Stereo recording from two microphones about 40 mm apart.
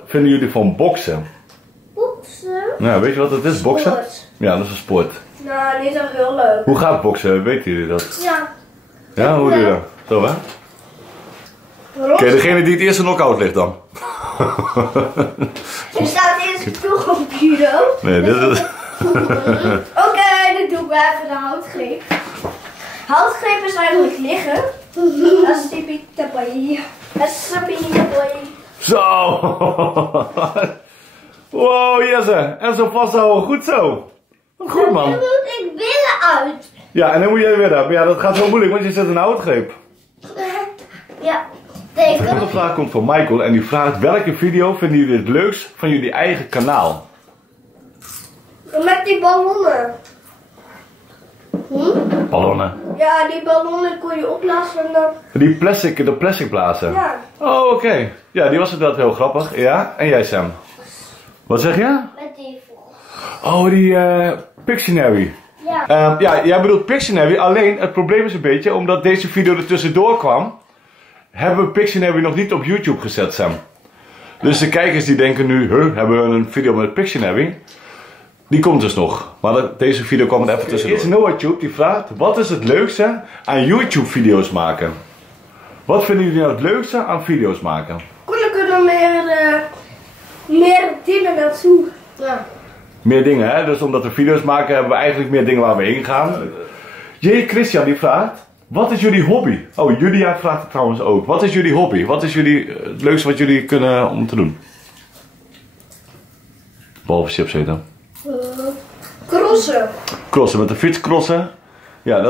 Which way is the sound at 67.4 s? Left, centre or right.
Centre.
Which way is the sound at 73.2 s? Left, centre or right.
Centre.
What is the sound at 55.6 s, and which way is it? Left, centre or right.
Speech, centre.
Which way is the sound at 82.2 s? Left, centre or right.
Centre.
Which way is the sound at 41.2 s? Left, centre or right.
Centre.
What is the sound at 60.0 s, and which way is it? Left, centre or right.
Speech, left.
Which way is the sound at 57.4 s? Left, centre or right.
Centre.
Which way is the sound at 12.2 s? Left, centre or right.
Centre.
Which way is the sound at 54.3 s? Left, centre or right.
Right.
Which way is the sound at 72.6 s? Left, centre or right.
Left.